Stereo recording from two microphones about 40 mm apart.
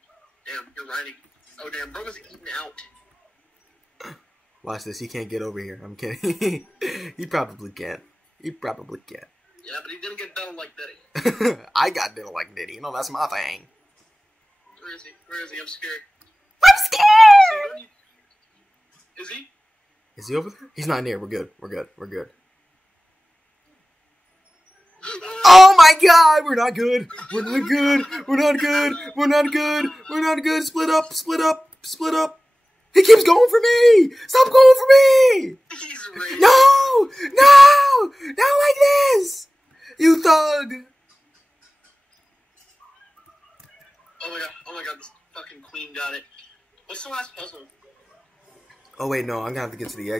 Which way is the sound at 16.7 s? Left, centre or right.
Centre.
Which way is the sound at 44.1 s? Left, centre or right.
Left.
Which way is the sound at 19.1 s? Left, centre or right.
Left.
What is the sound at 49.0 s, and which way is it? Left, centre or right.
Speech, centre.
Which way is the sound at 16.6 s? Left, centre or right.
Centre.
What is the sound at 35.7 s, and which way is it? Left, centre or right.
Speech, left.